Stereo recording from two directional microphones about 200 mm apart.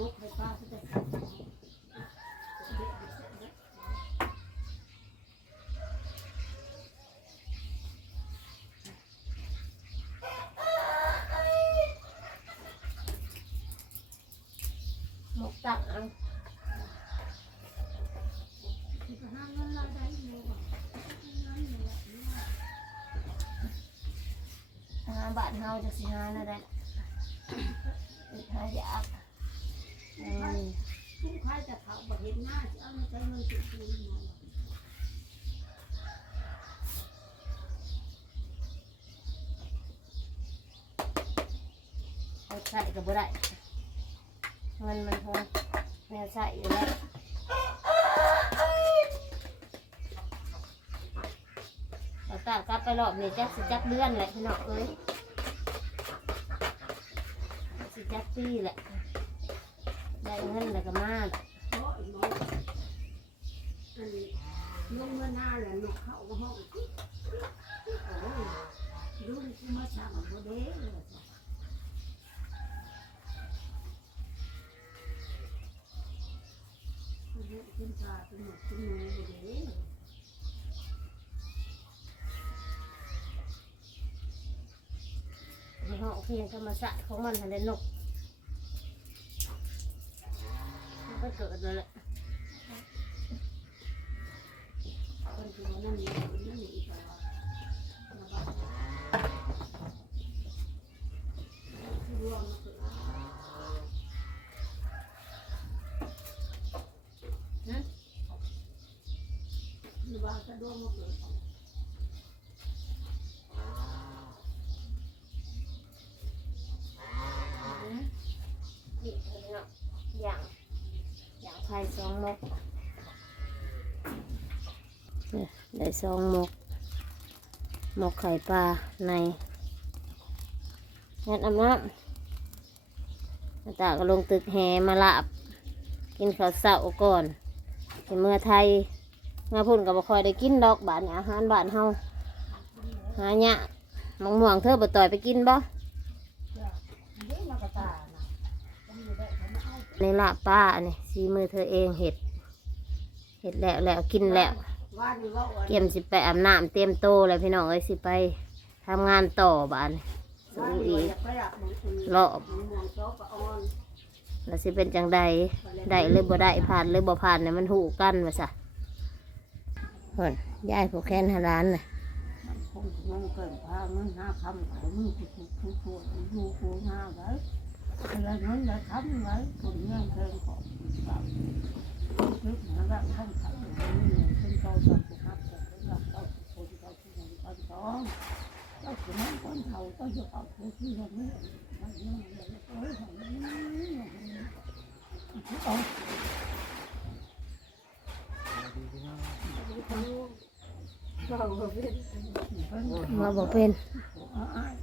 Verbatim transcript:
หมกตักเอาหาบ้านเฮาจะสิหานั่นแหละหายากผู้ขายจะเขาบอกเห็นหน้าจะเอาใจมันจุดจุดหน่อยเอาใส่กับบ่ได้เงินมันพอแม่ใส่อยู่แล้วเราตากลับไปรอบนี้จักสิจักเดือนแหละพี่น้องเอ้ยสิจักปีแหละได้เงินแล้วก็มาเพราะอีกน้อยอันนี้ลงเมื่อหน้าแหละนกเขาก็ห้องโอ้ยดูที่มาสั่งโบเด้เลยขึ้นตาเป็นหมดขึ้นมือโบเด้ในห้องเพียงธรรมชาติของมันหันเลยนกมันก็เกิดเลยแหละคนที่มันนั่นนี่นั่นนี่อีกแล้วรวมมาเกิดนะหรือว่าจะรวมมาเกิดอย่างอย่างไข่สองมกได้สองมกมกไข่ปลาในงั้นอาบน้ำตาก็ลงตึกแหมาลาบกินข้าวเสาก่อนเป็นเมื่อไทยเมื่อพุ่นกับบ่คอยได้กินดอกบาทเนี่ยอาหารบาทเฮาหาเนี่ยมะม่วงเธอบ่ต่อยไปกินบ่ในลาบป้าเนี่ยซีมือเธอเองเห็ดเห็ดแล้วแล้วกินแล้วเตรียมสิไปอาบน้ำเตรียมโตเลยพี่น้องเอ้ยสิไปทำงานต่อบ้านสู้อีกรอบแล้วสิเป็นจังใดได้หรือบ่ได้ผ่านหรือบ่ผ่านเนี่ยมันหูกันมาซะเฮ้ยยายผูกแขนหาร้านเลยคงจะเกิดพาเงินห้าคำขายมือถูกถูกถูกถูกถูกถูกห้าไว้อะไรนั้นอะไรทำไว้คนเงี้ยเกินขอบแบบนึกหาแบบท่านขายอย่างนี้เช่นเจ้าสัตว์สุนัขแต่เป็นแบบเจ้าคนเจ้าที่ไหนเจ้าต้องเจ้าสุนัขคนเฒ่าเจ้าจะเอาเพื่อที่เราไม่ไม่ไม่ไม่ต้องมาบอกเป็น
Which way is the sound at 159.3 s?
10° right (ahead or behind).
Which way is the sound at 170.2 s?
Centre (ahead or behind).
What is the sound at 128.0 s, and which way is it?
Speech, 10° right (ahead or behind).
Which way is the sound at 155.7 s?
5° right (ahead or behind).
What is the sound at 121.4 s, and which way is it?
Music, 10° right (ahead or behind).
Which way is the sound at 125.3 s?
10° right (ahead or behind).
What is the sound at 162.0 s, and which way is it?
Speech, 10° right (ahead or behind).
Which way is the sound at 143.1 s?
25° right (ahead or behind).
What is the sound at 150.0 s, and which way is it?
Speech, 10° right (ahead or behind).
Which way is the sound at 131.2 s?
20° right (ahead or behind).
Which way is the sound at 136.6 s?
5° right (ahead or behind).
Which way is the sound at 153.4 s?
5° right (ahead or behind).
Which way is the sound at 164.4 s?
10° right (ahead or behind).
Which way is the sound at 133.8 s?
10° right (ahead or behind).